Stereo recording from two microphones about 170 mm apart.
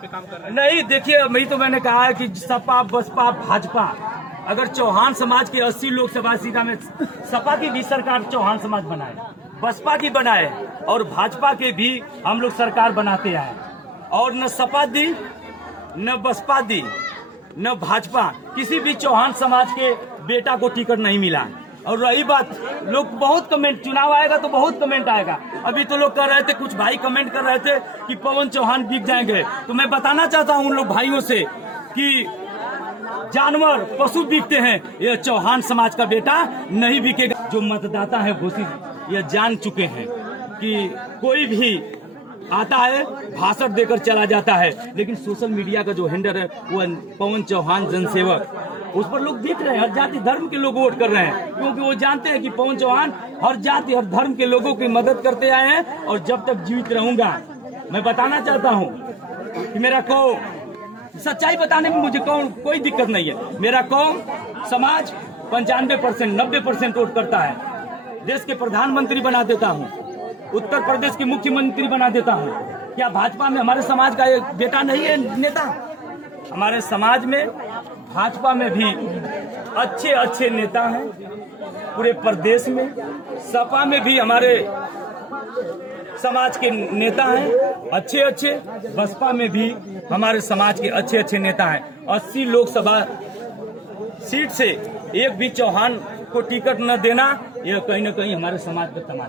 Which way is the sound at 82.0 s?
15° left (ahead or behind).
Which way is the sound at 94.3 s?
20° left (ahead or behind).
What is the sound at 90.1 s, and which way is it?
A man's voice, 15° left (ahead or behind).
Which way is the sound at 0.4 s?
10° left (ahead or behind).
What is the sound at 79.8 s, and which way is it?
A man's voice, 15° left (ahead or behind).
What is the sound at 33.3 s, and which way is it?
A man's voice, 15° left (ahead or behind).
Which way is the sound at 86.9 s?
15° left (ahead or behind).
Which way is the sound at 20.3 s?
20° left (ahead or behind).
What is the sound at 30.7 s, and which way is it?
A man's voice, 10° left (ahead or behind).